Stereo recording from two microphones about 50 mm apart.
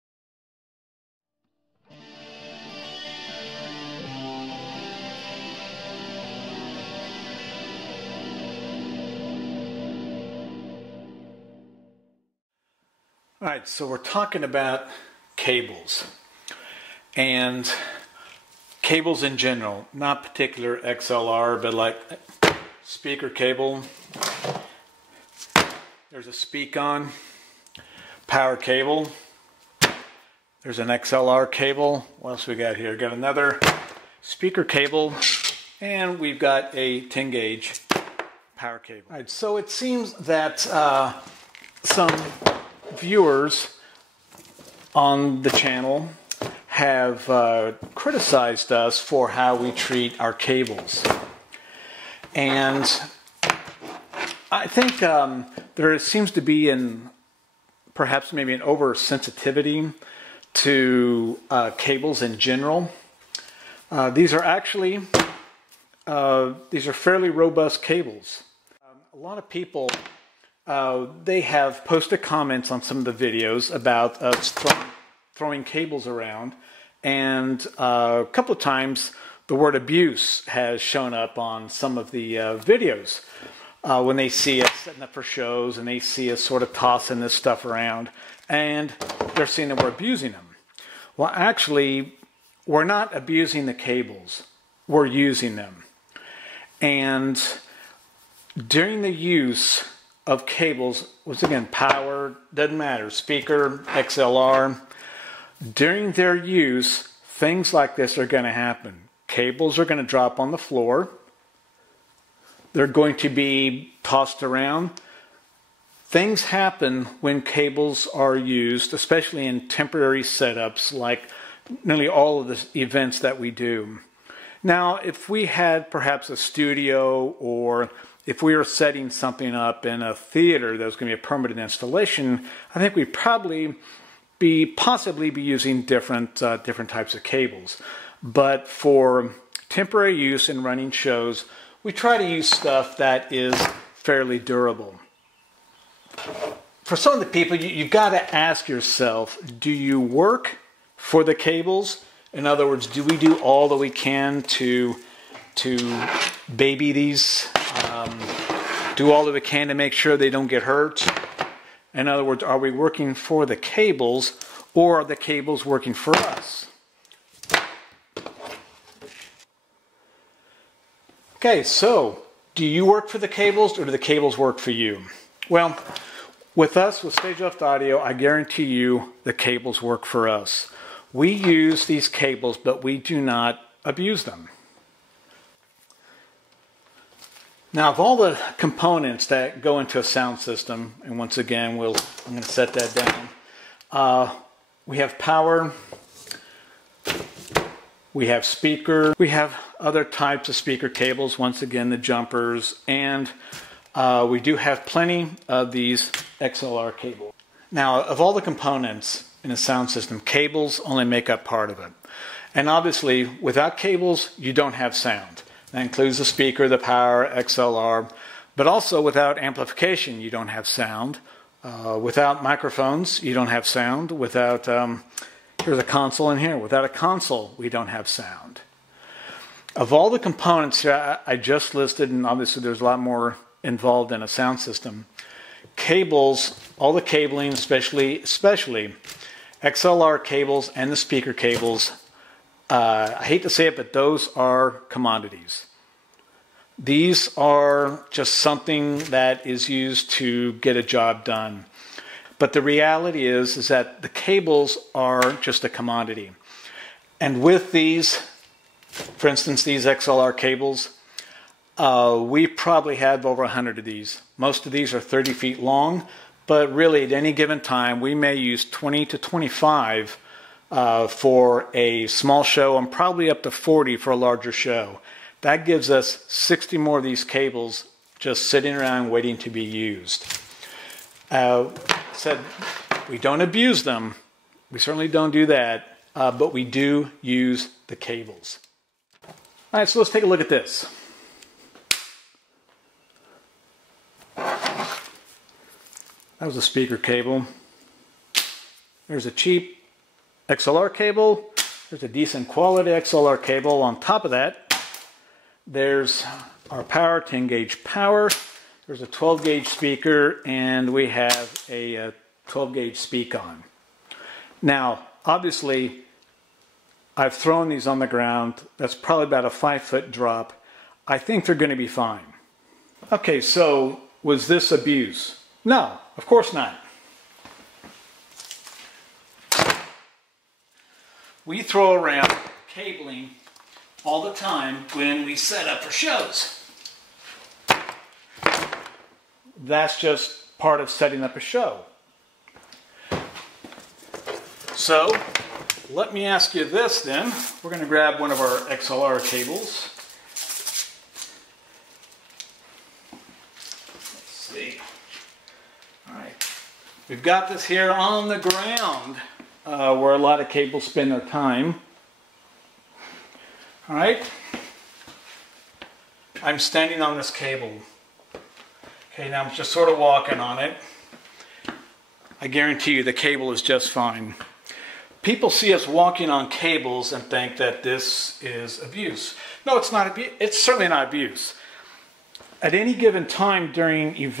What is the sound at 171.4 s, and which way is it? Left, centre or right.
Speech, centre.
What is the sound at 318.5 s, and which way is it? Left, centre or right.
Speech, left.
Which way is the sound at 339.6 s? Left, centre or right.
Right.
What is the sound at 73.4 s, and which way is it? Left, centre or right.
Speech, left.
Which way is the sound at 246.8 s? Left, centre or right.
Left.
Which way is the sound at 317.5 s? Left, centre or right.
Left.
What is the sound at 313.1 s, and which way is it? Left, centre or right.
Speech, left.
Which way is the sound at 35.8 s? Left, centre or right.
Right.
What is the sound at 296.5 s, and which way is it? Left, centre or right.
Speech, left.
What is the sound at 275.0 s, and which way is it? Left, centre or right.
Speech, left.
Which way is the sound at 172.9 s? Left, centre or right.
Centre.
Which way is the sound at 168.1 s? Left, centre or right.
Centre.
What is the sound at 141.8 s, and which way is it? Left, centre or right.
Speech, centre.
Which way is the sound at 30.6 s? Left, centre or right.
Right.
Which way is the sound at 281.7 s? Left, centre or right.
Centre.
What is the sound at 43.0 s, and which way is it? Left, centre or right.
Speech, left.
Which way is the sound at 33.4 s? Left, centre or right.
Centre.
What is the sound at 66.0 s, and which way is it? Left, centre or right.
Speech, left.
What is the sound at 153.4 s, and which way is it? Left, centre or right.
Speech, centre.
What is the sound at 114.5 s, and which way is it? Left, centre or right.
Speech, left.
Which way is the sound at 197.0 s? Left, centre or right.
Centre.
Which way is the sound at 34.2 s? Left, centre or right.
Right.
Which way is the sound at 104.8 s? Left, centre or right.
Left.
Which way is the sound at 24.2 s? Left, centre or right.
Centre.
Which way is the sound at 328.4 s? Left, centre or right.
Centre.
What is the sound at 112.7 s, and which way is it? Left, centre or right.
Speech, left.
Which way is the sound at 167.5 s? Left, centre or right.
Centre.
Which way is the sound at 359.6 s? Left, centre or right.
Right.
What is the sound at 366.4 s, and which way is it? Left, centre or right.
Speech, centre.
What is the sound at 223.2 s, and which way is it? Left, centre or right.
Speech, left.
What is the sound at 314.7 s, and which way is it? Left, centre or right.
A man's voice, left.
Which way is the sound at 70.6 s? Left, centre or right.
Left.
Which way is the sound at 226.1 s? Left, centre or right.
Left.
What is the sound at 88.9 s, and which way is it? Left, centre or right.
Speech, centre.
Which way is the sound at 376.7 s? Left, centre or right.
Centre.